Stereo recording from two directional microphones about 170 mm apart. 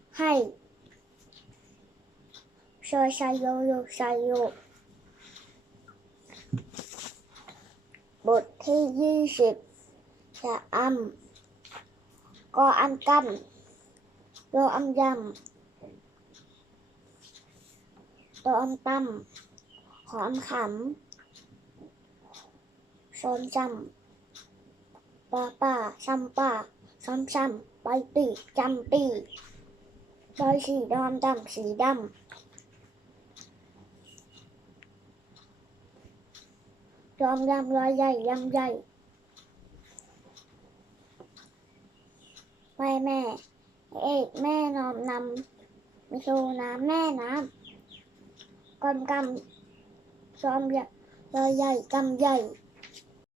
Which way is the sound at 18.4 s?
15° right (ahead or behind).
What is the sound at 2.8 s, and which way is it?
Speech, 10° right (ahead or behind).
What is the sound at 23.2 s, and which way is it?
A woman's voice, 15° right (ahead or behind).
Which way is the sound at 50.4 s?
20° right (ahead or behind).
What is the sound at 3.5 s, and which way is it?
Speech, 20° right (ahead or behind).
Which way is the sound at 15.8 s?
25° right (ahead or behind).